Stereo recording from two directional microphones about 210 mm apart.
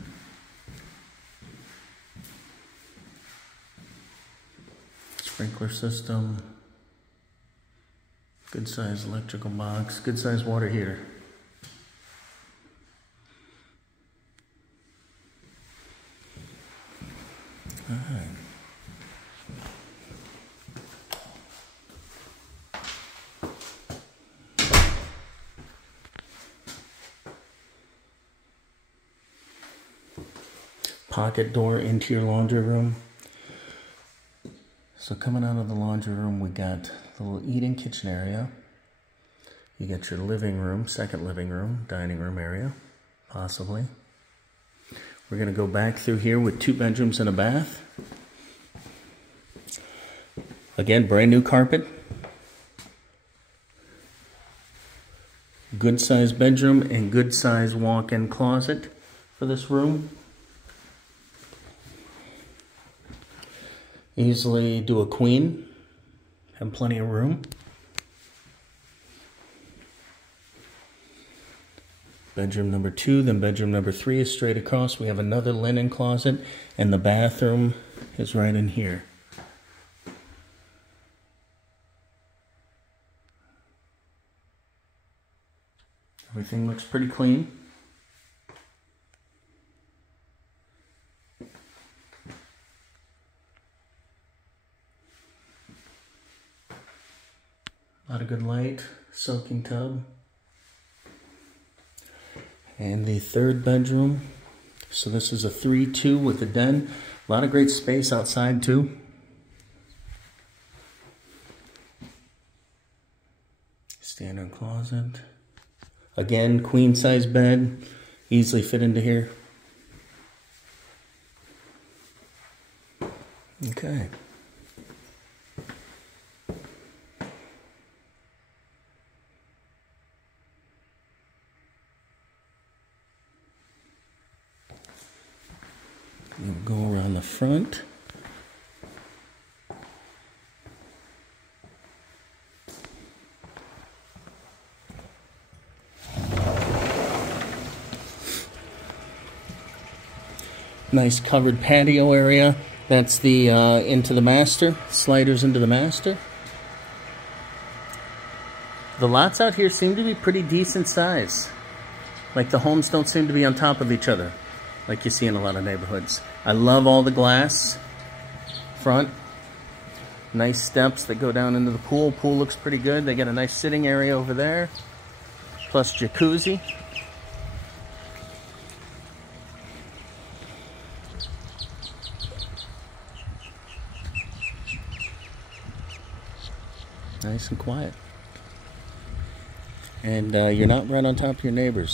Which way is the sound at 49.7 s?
35° right (ahead or behind).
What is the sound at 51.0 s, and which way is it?
Speech, 45° right (ahead or behind).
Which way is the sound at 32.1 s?
30° right (ahead or behind).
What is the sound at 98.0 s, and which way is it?
Speech, 5° right (ahead or behind).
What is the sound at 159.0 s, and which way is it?
Speech, 10° right (ahead or behind).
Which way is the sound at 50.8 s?
30° right (ahead or behind).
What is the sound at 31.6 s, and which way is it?
Speech, 25° right (ahead or behind).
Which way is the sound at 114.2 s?
15° right (ahead or behind).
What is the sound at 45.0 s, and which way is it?
Speech, 15° right (ahead or behind).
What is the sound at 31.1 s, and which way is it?
Speech, 15° right (ahead or behind).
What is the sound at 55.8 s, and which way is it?
Speech, 30° right (ahead or behind).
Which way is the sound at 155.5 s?
30° right (ahead or behind).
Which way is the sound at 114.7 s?
15° right (ahead or behind).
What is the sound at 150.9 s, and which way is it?
Speech, 25° right (ahead or behind).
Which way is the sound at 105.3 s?
30° right (ahead or behind).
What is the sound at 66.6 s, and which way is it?
Speech, 20° right (ahead or behind).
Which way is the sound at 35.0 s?
20° right (ahead or behind).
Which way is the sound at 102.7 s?
30° right (ahead or behind).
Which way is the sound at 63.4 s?
25° right (ahead or behind).